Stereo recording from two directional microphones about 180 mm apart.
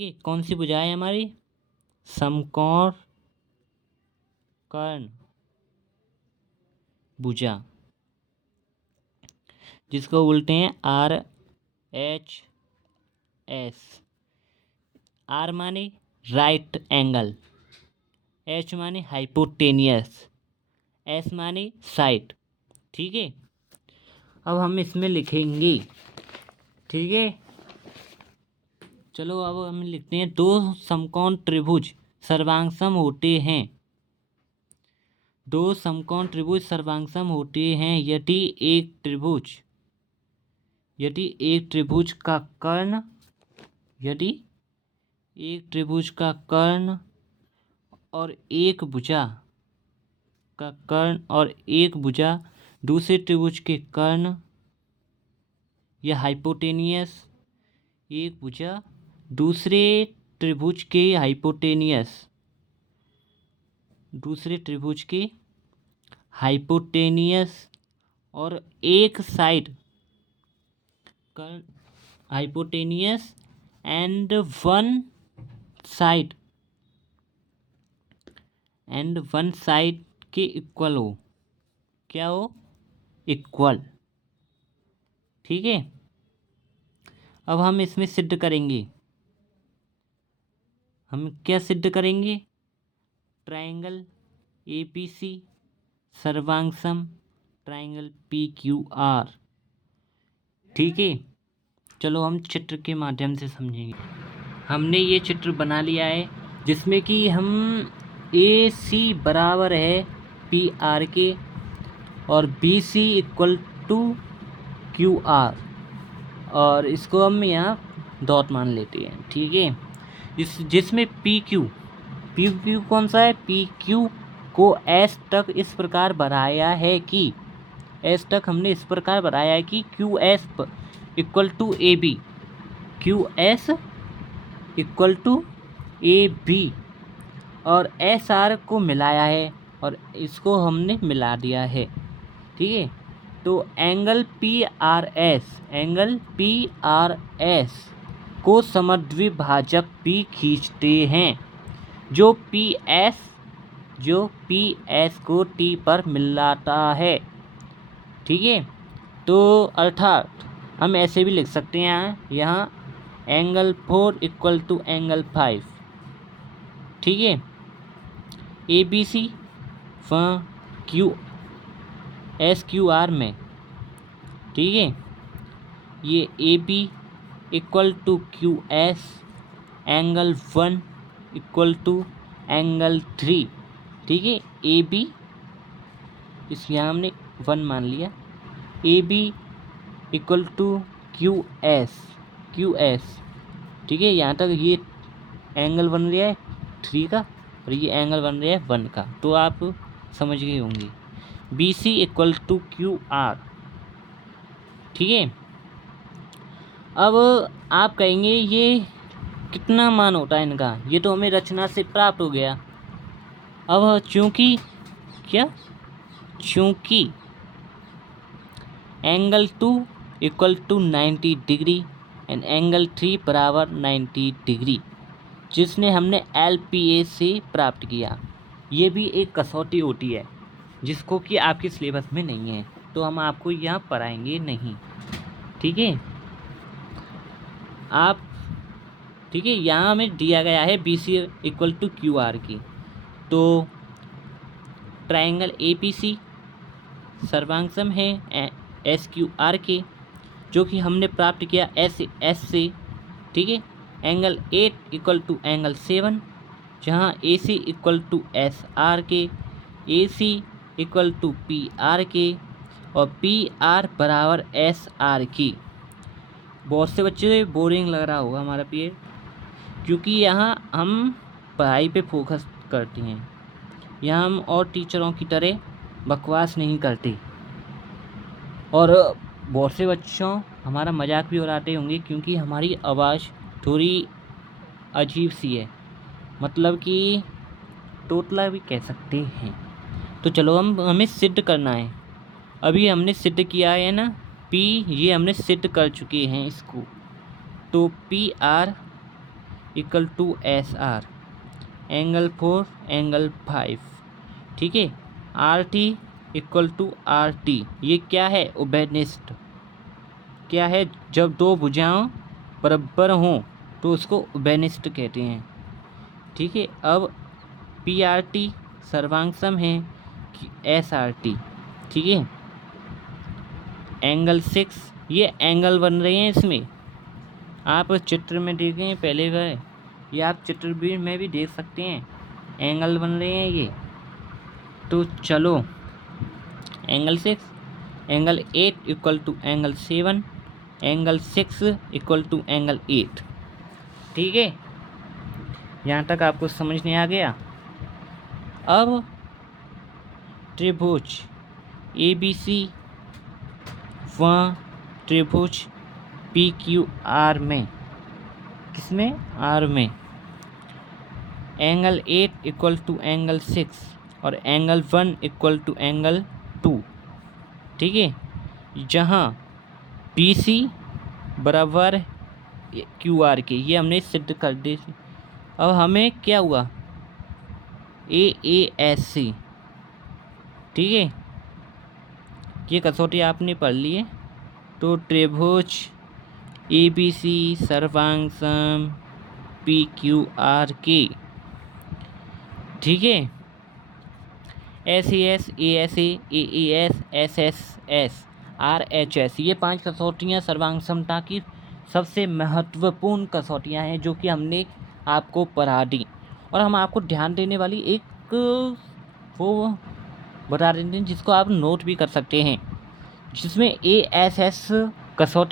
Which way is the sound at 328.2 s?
15° right (ahead or behind).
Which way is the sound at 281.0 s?
10° right (ahead or behind).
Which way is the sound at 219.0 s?
30° right (ahead or behind).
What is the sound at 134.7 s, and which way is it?
Speech, 15° right (ahead or behind).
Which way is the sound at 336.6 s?
25° right (ahead or behind).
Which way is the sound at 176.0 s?
25° right (ahead or behind).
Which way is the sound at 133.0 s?
10° right (ahead or behind).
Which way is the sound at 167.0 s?
25° right (ahead or behind).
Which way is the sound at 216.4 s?
40° right (ahead or behind).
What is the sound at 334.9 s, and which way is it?
Speech, 5° right (ahead or behind).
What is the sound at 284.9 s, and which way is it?
Speech, 45° right (ahead or behind).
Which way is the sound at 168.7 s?
30° right (ahead or behind).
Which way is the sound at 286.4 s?
25° right (ahead or behind).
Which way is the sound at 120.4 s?
5° right (ahead or behind).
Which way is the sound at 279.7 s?
Centre (ahead or behind).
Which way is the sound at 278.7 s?
25° right (ahead or behind).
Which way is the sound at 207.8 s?
20° right (ahead or behind).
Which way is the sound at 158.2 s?
15° right (ahead or behind).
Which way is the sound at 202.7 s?
15° right (ahead or behind).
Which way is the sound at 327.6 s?
40° right (ahead or behind).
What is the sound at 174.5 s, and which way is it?
Speech, 25° right (ahead or behind).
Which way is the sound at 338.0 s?
25° right (ahead or behind).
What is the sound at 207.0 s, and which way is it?
Speech, 25° right (ahead or behind).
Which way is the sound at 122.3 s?
15° right (ahead or behind).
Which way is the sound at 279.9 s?
15° left (ahead or behind).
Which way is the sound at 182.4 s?
20° right (ahead or behind).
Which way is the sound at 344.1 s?
10° right (ahead or behind).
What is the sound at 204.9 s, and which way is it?
Speech, 25° right (ahead or behind).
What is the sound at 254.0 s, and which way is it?
Speech, 30° right (ahead or behind).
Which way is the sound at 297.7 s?
45° right (ahead or behind).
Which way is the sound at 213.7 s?
30° right (ahead or behind).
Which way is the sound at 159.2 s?
30° right (ahead or behind).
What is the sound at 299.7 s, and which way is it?
Speech, 45° right (ahead or behind).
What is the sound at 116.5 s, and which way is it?
Speech, 20° right (ahead or behind).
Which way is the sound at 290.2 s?
35° right (ahead or behind).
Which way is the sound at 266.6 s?
35° right (ahead or behind).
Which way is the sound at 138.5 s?
15° right (ahead or behind).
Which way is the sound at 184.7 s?
20° right (ahead or behind).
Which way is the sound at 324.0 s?
40° right (ahead or behind).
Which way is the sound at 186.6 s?
20° right (ahead or behind).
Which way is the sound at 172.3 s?
25° right (ahead or behind).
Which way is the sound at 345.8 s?
10° right (ahead or behind).